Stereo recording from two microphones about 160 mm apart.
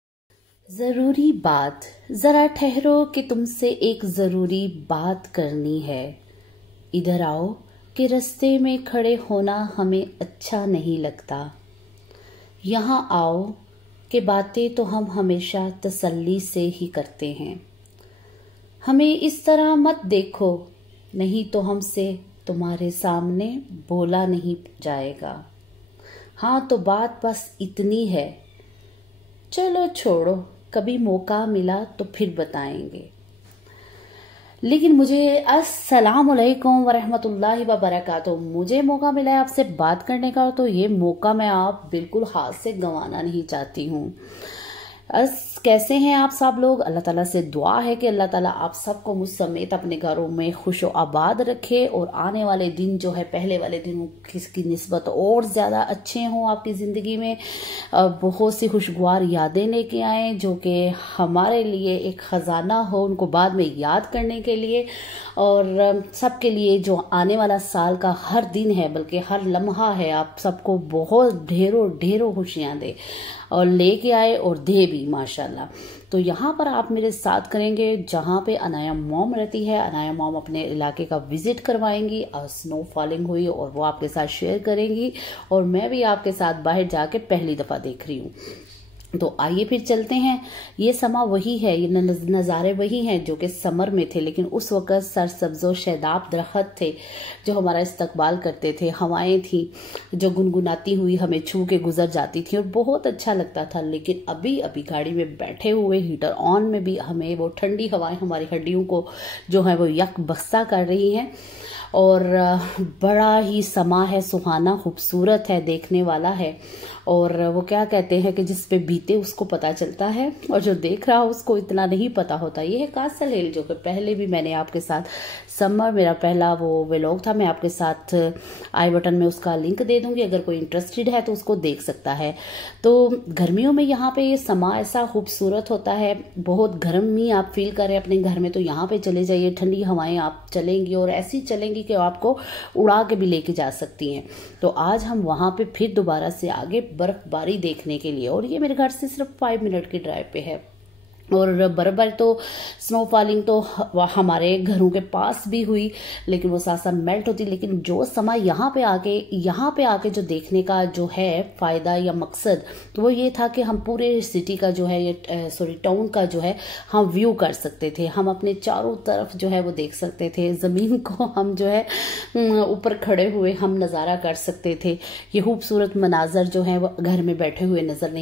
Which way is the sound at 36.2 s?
25° left (ahead or behind).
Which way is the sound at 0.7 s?
30° left (ahead or behind).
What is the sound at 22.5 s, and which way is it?
A woman's voice, 35° left (ahead or behind).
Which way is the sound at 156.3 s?
30° left (ahead or behind).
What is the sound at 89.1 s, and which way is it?
A woman's voice, 35° left (ahead or behind).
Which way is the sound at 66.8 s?
25° left (ahead or behind).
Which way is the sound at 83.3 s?
30° left (ahead or behind).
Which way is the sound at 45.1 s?
30° left (ahead or behind).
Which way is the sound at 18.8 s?
35° left (ahead or behind).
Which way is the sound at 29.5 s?
35° left (ahead or behind).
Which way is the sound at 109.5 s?
20° left (ahead or behind).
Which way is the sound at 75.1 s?
40° left (ahead or behind).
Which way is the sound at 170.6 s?
20° left (ahead or behind).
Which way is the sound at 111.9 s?
30° left (ahead or behind).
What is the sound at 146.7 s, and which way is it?
Speech, 40° left (ahead or behind).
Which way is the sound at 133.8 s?
25° left (ahead or behind).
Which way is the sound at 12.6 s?
30° left (ahead or behind).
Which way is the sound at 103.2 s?
35° left (ahead or behind).